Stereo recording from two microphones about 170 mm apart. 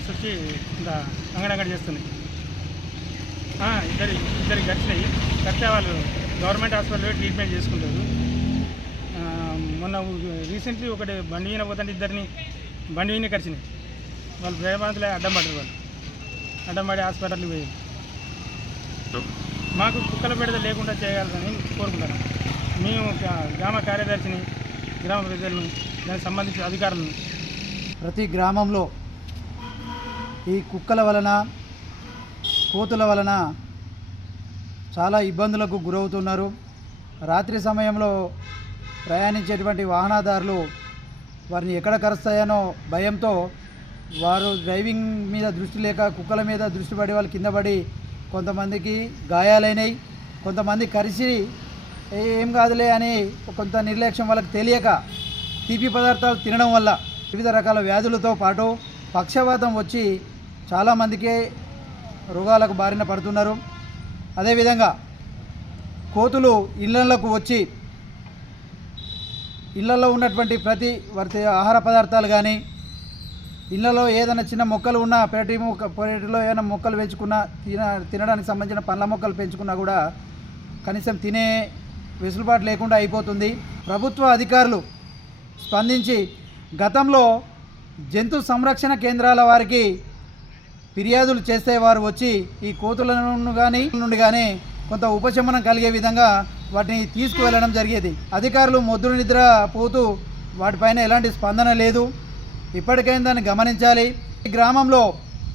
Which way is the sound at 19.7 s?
10° right (ahead or behind).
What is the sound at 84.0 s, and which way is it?
A man's voice, 35° right (ahead or behind).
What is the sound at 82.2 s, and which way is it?
A man's voice, 35° right (ahead or behind).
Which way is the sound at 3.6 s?
10° right (ahead or behind).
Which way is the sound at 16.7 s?
10° right (ahead or behind).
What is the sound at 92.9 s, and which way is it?
A man's voice, 35° right (ahead or behind).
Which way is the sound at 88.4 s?
35° right (ahead or behind).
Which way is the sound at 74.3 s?
35° right (ahead or behind).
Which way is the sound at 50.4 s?
25° right (ahead or behind).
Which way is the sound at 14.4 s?
10° right (ahead or behind).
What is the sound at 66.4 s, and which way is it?
A man's voice, 35° right (ahead or behind).